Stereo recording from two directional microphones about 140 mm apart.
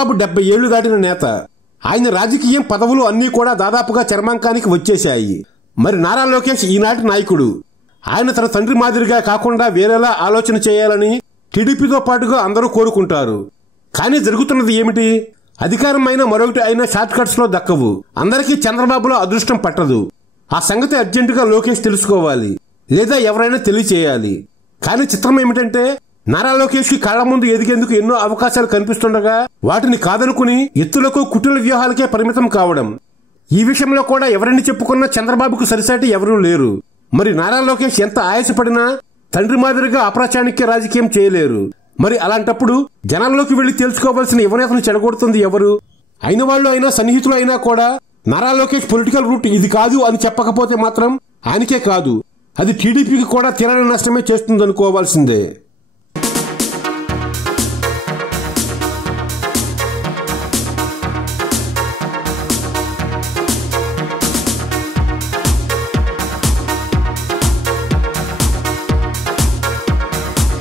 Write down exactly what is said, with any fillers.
దాదాపు డెబ్బై ఏళ్లు దాటిన నేత. ఆయన రాజకీయం పదవులు అన్నీ కూడా దాదాపుగా చర్మాంకానికి వచ్చేశాయి. మరి నారా లోకేష్ ఈనాటి నాయకుడు. ఆయన తన తండ్రి మాదిరిగా కాకుండా వేరేలా ఆలోచన చేయాలని టీడీపీతో పాటుగా అందరూ కోరుకుంటారు. కానీ జరుగుతున్నది ఏమిటి? అధికారమైన మరొకటి అయిన షార్ట్ కట్స్ లో దక్కవు. అందరికీ చంద్రబాబులో అదృష్టం పట్టదు. ఆ సంగతి అర్జెంటుగా లోకేష్ తెలుసుకోవాలి, లేదా ఎవరైనా తెలియచేయాలి. కానీ చిత్రం ఏమిటంటే నారా లోకేష్ కి కళ్ల ముందు ఎదిగేందుకు ఎన్నో అవకాశాలు కనిపిస్తుండగా వాటిని కాదనుకుని ఎత్తులకు కుట్రల వ్యూహాలకే పరిమితం కావడం. ఈ విషయంలో కూడా ఎవరిని చెప్పుకున్నా చంద్రబాబుకు సరిసాటి ఎవరూ లేరు. మరి నారా లోకేష్ ఎంత ఆయాసపడినా తండ్రి మాదిరిగా అప్రచాణిక్య రాజకీయం చేయలేరు. మరి అలాంటప్పుడు జనాల్లోకి వెళ్లి తెలుసుకోవాల్సిన యువనేతను చెడగొడుతుంది ఎవరు? అయిన వాళ్ళు అయినా సన్నిహితులు అయినా కూడా నారా లోకేష్ పొలిటికల్ రూట్ ఇది కాదు అని చెప్పకపోతే మాత్రం ఆయనకే కాదు, అది టీడీపీకి కూడా తీరని నష్టమే చేస్తుందనుకోవాల్సిందే.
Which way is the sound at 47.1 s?
40° left (ahead or behind).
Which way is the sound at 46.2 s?
35° left (ahead or behind).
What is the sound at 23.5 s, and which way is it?
A man's voice, 25° left (ahead or behind).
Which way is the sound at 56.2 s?
Centre (ahead or behind).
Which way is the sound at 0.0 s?
35° left (ahead or behind).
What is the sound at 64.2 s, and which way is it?
Music, centre (ahead or behind).